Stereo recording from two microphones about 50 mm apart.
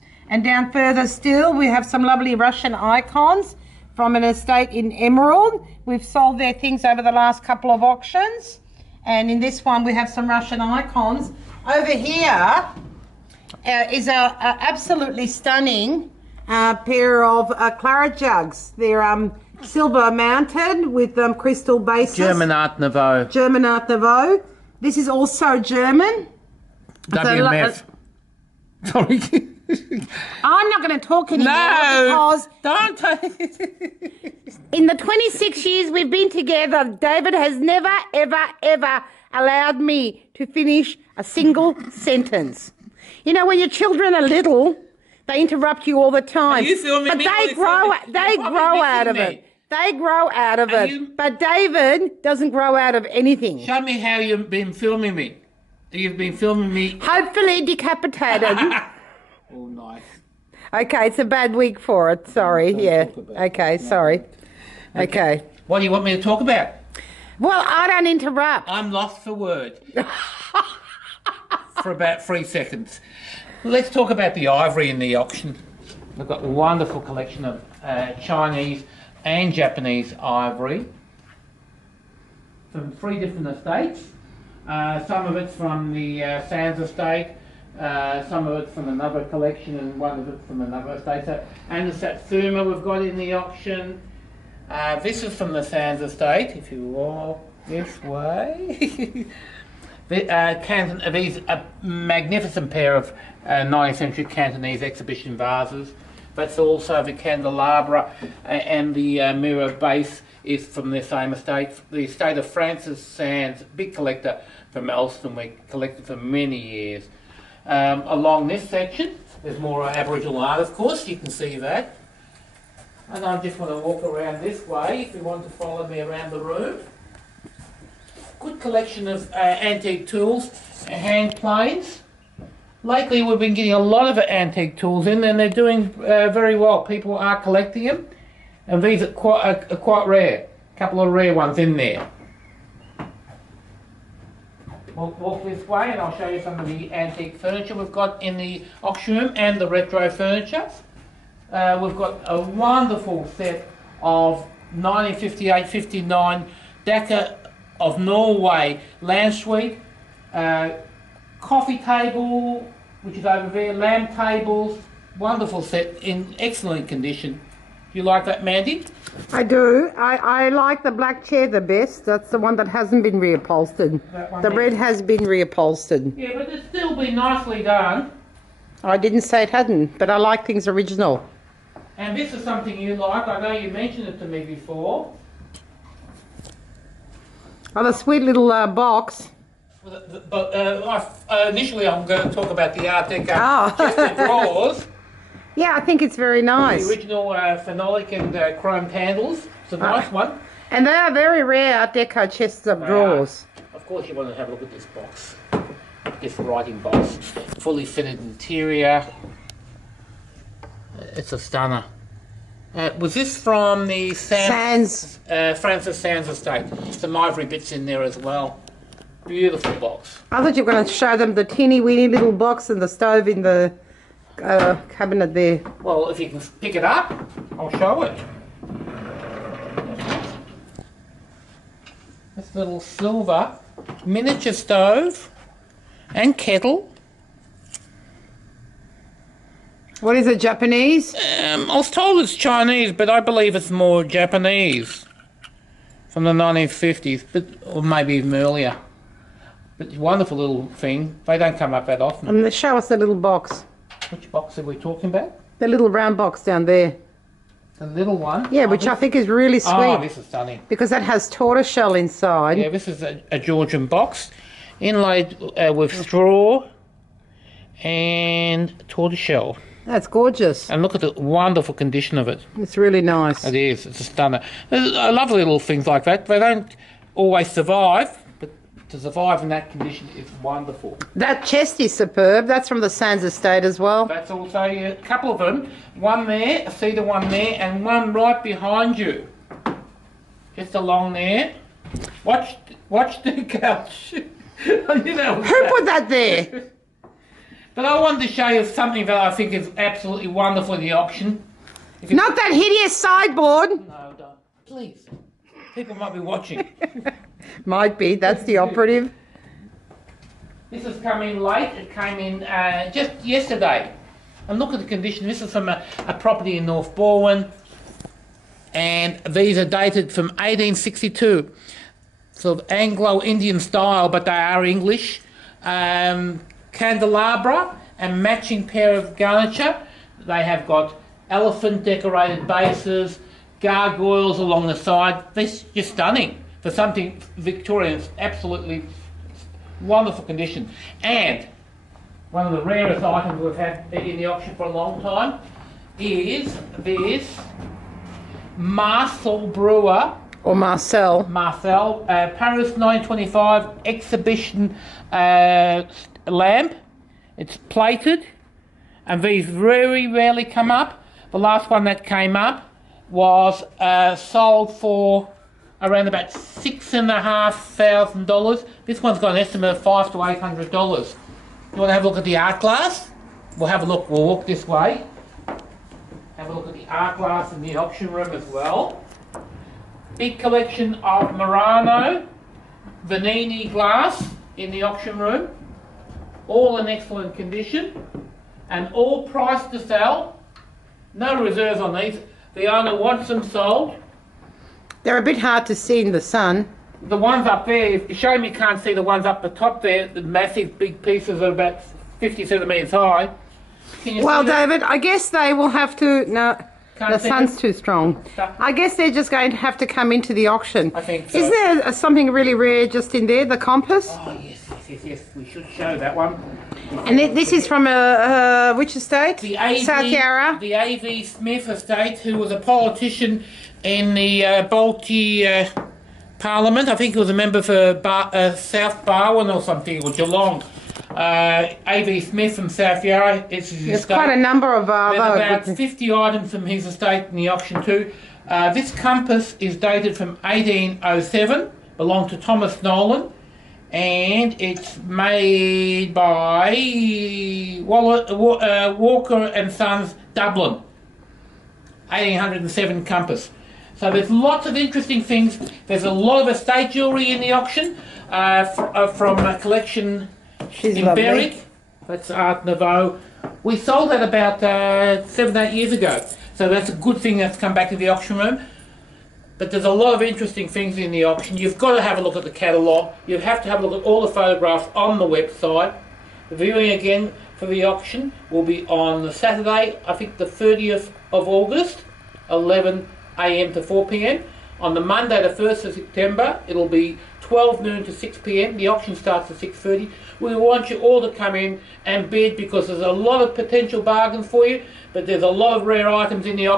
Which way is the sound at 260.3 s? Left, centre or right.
Centre.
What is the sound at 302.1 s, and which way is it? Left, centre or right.
Speech, centre.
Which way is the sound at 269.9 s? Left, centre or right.
Centre.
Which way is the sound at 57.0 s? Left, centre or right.
Right.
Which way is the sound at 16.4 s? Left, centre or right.
Centre.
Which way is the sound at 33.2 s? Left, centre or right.
Left.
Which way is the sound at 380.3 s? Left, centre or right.
Centre.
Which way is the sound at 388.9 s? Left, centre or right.
Centre.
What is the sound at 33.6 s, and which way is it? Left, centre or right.
A woman's voice, centre.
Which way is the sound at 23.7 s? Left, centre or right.
Centre.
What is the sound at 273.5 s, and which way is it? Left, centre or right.
Speech, centre.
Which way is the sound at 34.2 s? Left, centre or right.
Centre.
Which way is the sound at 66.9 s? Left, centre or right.
Right.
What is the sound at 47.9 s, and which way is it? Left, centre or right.
A woman's voice, right.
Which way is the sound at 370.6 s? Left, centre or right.
Centre.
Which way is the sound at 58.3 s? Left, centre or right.
Centre.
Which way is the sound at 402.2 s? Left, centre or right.
Right.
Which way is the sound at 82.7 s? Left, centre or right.
Centre.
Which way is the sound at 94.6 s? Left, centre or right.
Centre.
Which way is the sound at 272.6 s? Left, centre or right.
Centre.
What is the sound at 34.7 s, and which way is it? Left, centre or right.
A woman's voice, right.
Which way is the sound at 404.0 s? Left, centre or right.
Centre.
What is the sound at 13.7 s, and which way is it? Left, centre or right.
A woman's voice, centre.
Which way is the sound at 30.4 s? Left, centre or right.
Right.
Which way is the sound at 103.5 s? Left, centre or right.
Centre.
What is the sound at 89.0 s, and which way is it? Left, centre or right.
Speech, centre.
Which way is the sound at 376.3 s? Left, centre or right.
Centre.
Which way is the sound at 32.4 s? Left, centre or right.
Left.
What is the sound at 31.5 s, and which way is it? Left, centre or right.
Speech, centre.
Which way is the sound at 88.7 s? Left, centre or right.
Centre.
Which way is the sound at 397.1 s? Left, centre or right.
Right.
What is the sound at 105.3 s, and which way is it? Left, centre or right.
Speech, centre.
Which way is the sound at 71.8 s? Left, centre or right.
Centre.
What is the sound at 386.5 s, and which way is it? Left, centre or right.
Speech, left.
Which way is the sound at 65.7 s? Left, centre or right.
Centre.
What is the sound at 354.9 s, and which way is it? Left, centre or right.
Speech, centre.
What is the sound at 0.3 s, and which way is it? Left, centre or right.
A woman's voice, right.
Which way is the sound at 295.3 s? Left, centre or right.
Centre.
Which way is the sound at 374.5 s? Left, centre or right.
Right.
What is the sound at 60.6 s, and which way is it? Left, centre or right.
A woman's voice, right.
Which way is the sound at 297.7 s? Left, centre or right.
Centre.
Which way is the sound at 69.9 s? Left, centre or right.
Right.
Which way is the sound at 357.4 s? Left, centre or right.
Right.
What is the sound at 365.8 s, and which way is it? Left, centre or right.
A woman's voice, centre.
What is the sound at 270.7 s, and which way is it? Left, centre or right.
Speech, centre.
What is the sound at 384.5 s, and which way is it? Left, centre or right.
A woman's voice, centre.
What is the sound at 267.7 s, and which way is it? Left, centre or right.
Speech, centre.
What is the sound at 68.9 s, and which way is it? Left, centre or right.
Speech, centre.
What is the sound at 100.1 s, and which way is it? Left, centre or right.
Speech, centre.